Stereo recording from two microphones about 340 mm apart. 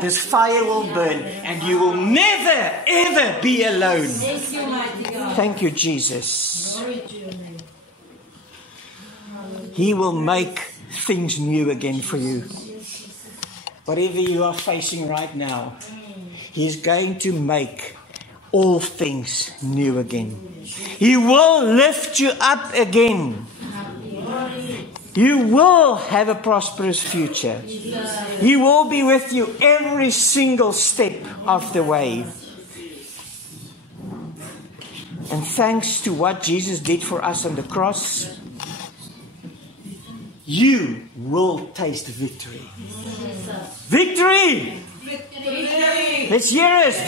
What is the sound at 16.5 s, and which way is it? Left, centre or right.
Speech, left.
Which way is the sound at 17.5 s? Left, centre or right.
Centre.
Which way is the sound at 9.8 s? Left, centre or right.
Centre.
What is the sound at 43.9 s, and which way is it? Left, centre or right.
A man's voice, centre.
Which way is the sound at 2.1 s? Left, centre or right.
Centre.